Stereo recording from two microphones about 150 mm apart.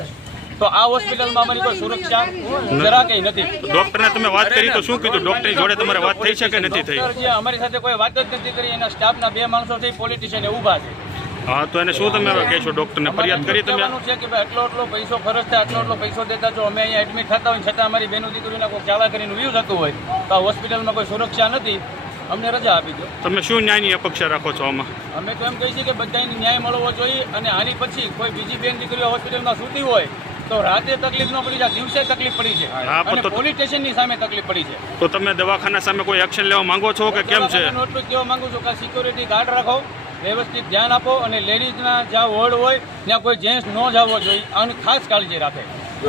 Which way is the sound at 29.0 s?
35° right (ahead or behind).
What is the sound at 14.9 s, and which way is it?
Speech, 35° right (ahead or behind).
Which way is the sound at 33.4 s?
40° right (ahead or behind).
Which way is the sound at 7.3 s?
35° right (ahead or behind).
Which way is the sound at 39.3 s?
35° right (ahead or behind).